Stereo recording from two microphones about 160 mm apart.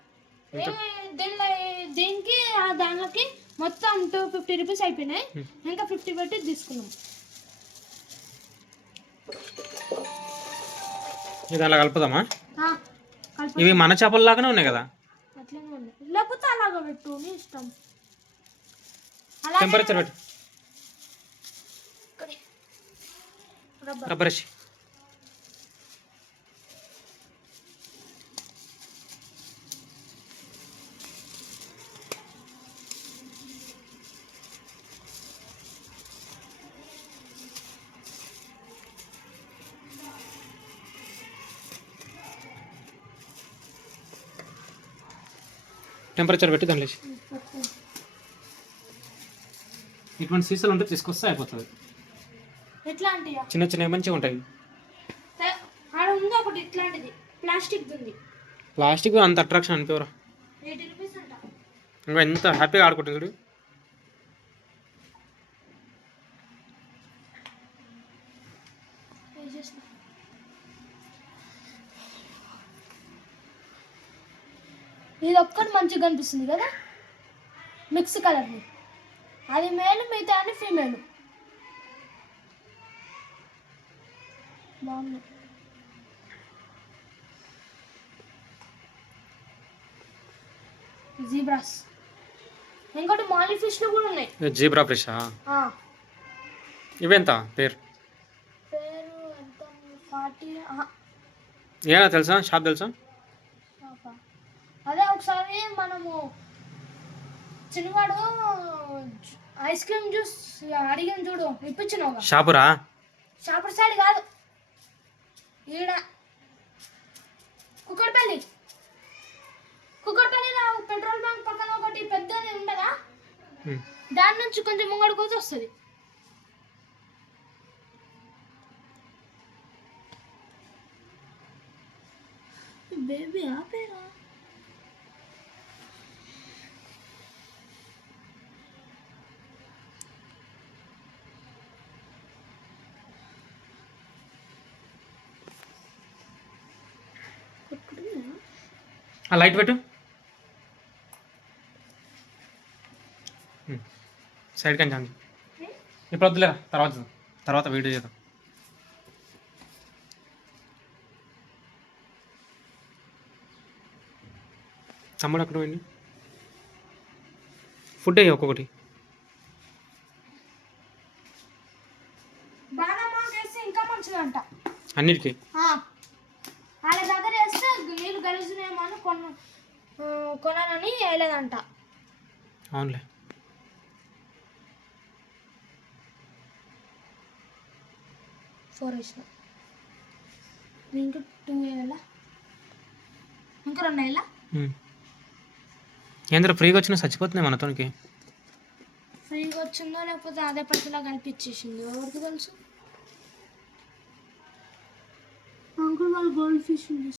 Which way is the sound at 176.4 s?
50° right (ahead or behind).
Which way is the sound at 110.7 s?
60° right (ahead or behind).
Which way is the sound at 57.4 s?
45° right (ahead or behind).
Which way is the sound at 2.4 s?
25° left (ahead or behind).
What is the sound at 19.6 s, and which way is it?
Speech, 20° right (ahead or behind).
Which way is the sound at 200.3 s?
70° right (ahead or behind).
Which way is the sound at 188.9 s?
90° right.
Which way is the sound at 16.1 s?
15° left (ahead or behind).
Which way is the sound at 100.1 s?
15° right (ahead or behind).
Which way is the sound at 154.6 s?
10° right (ahead or behind).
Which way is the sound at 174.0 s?
35° right (ahead or behind).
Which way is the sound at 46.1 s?
40° right (ahead or behind).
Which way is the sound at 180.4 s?
45° right (ahead or behind).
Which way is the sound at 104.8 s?
20° right (ahead or behind).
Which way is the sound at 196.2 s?
15° right (ahead or behind).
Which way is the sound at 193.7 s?
90° right.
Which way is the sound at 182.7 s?
5° left (ahead or behind).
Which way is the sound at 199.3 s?
90° right.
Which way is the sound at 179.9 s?
40° right (ahead or behind).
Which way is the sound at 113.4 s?
55° right (ahead or behind).